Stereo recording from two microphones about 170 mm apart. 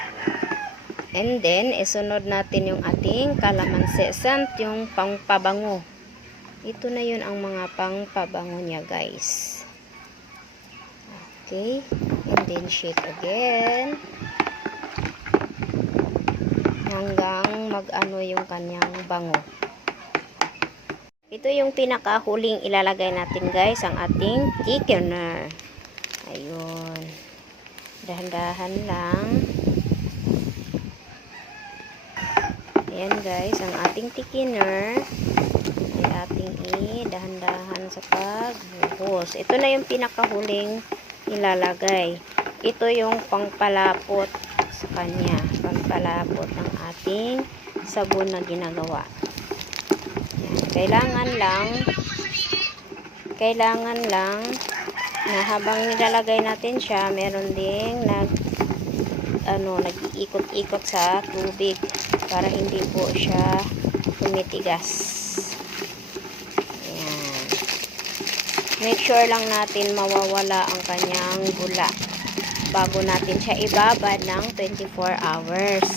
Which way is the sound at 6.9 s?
15° left (ahead or behind).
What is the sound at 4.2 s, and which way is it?
Speech, 10° left (ahead or behind).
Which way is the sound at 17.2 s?
15° left (ahead or behind).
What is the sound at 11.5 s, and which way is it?
Speech, 20° left (ahead or behind).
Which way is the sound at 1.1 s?
15° left (ahead or behind).